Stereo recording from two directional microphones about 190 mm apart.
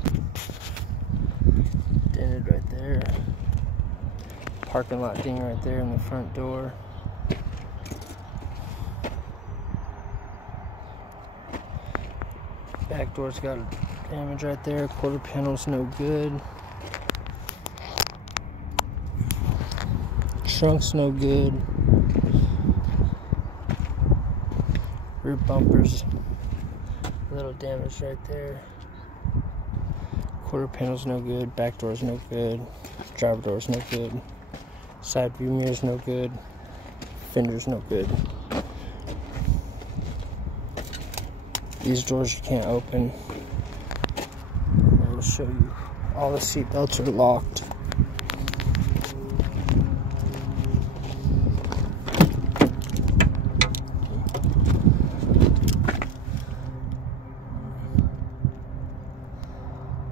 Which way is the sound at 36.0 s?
5° right (ahead or behind).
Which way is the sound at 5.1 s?
35° left (ahead or behind).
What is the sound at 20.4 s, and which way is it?
Speech, 30° right (ahead or behind).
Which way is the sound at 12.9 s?
5° right (ahead or behind).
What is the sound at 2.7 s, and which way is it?
Clip-clop, centre (ahead or behind).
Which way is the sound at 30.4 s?
5° right (ahead or behind).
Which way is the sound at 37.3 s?
20° right (ahead or behind).